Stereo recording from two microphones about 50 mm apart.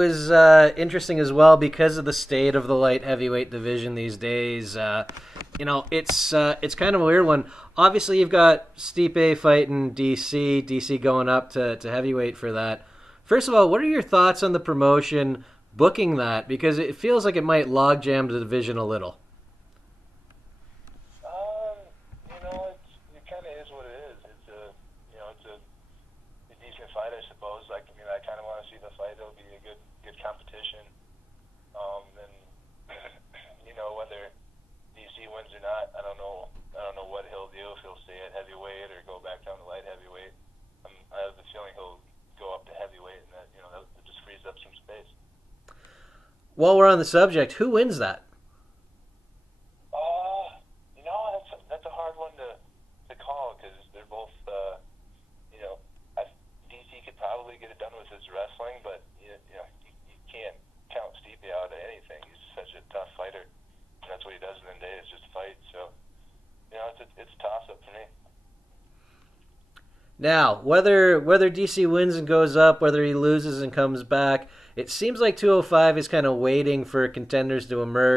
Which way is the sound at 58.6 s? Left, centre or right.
Centre.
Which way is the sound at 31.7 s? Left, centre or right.
Centre.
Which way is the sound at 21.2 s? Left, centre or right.
Right.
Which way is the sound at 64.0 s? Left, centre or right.
Centre.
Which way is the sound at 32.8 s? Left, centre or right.
Centre.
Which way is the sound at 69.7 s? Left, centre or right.
Centre.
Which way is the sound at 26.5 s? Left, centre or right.
Centre.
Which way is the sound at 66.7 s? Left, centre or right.
Centre.